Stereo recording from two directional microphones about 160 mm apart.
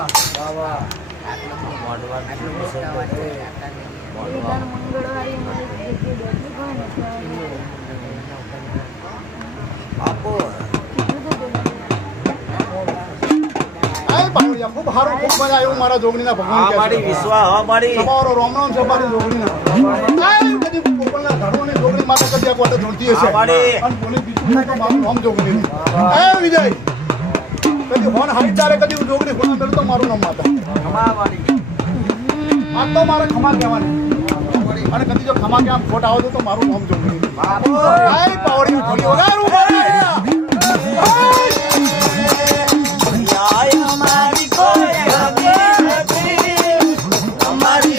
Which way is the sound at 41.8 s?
20° right (ahead or behind).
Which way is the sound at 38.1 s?
20° left (ahead or behind).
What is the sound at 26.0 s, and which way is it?
Speech, 25° left (ahead or behind).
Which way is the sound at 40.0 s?
15° left (ahead or behind).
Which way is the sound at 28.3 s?
15° left (ahead or behind).